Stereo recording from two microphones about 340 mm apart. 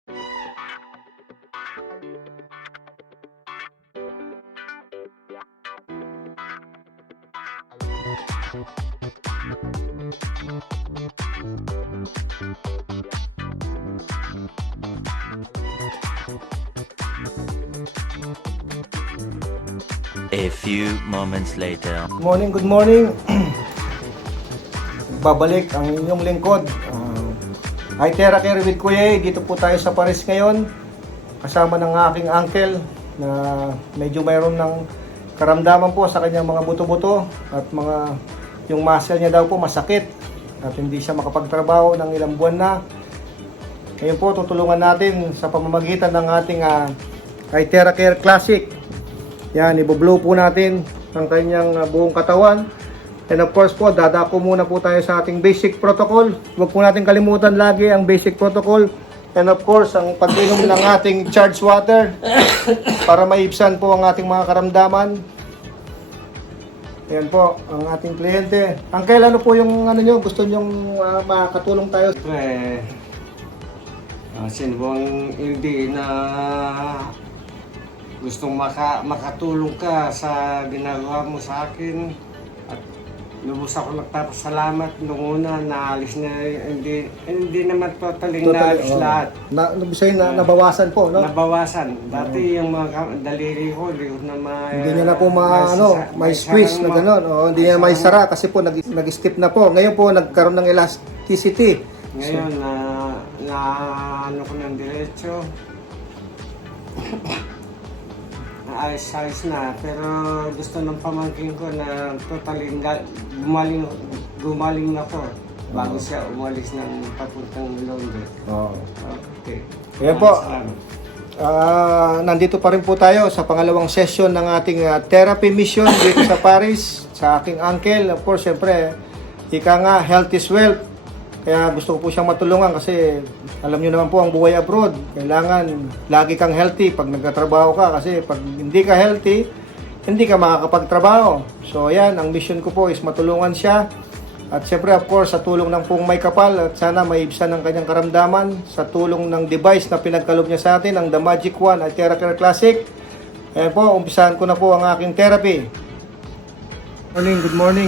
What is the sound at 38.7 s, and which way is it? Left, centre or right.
Speech, centre.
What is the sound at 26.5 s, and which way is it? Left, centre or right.
Music, centre.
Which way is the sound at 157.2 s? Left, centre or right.
Centre.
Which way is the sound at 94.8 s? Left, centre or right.
Centre.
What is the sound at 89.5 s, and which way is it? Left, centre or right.
Speech, centre.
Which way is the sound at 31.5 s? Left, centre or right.
Centre.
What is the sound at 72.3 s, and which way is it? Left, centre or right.
A man's voice, centre.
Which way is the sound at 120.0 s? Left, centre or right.
Centre.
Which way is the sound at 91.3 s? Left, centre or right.
Centre.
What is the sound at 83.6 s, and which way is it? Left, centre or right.
A man's voice, centre.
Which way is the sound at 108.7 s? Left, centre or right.
Centre.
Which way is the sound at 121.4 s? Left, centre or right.
Centre.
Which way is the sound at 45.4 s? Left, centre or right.
Centre.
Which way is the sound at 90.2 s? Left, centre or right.
Centre.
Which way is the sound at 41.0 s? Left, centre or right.
Centre.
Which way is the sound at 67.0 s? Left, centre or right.
Centre.